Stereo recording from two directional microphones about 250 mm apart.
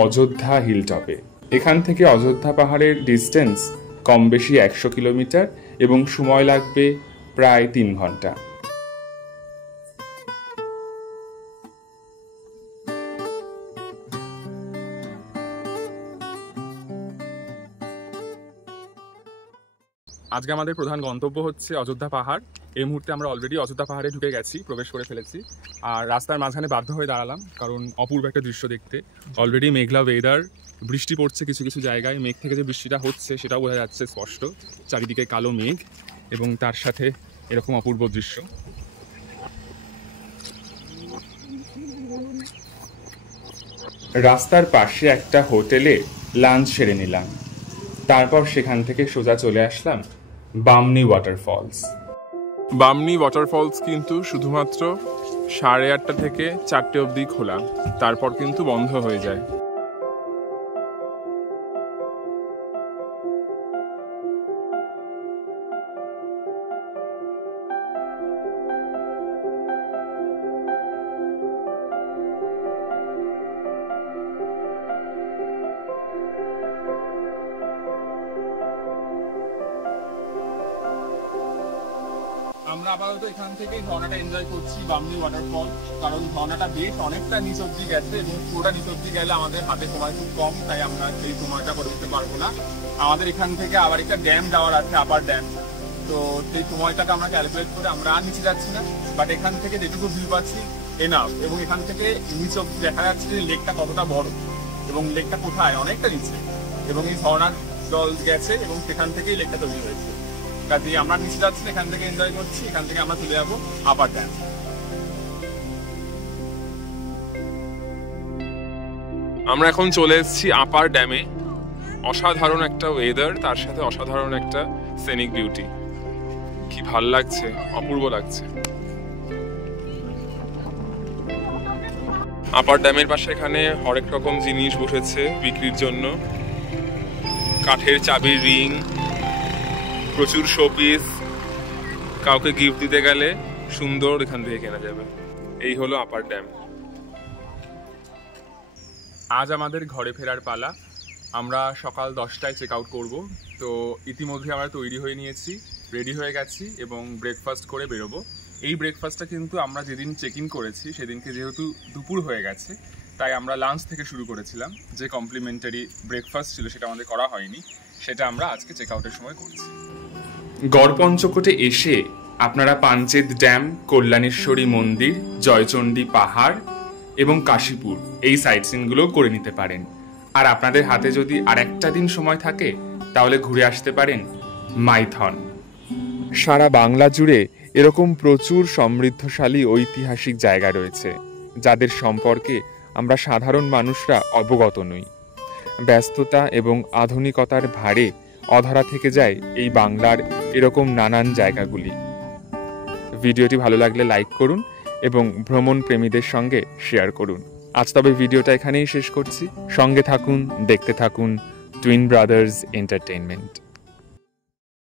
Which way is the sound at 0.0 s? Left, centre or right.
Left.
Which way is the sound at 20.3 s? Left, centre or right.
Centre.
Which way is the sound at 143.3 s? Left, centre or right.
Centre.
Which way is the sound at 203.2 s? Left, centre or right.
Left.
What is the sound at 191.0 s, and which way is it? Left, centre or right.
Speech, left.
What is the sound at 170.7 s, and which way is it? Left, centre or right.
Speech, left.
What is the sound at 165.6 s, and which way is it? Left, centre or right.
Speech, centre.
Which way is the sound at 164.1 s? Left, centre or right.
Centre.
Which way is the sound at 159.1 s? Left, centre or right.
Centre.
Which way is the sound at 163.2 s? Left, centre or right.
Centre.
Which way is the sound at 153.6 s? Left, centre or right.
Centre.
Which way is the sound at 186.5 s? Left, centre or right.
Left.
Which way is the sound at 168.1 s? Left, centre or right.
Centre.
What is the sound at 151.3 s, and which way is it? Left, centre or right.
Speech, centre.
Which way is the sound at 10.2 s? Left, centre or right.
Left.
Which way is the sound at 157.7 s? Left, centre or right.
Centre.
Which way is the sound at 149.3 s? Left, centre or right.
Centre.